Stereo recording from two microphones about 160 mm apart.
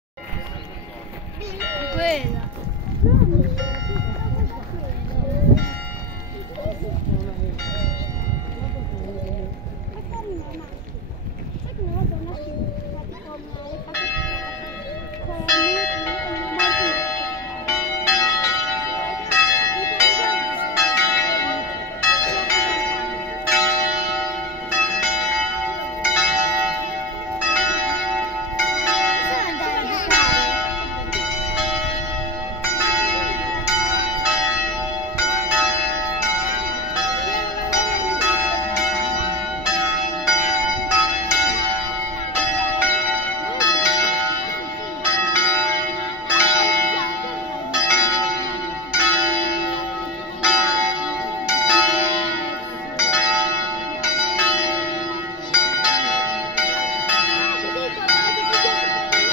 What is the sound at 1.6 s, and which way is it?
Music, 5° left (ahead or behind).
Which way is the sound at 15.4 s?
15° left (ahead or behind).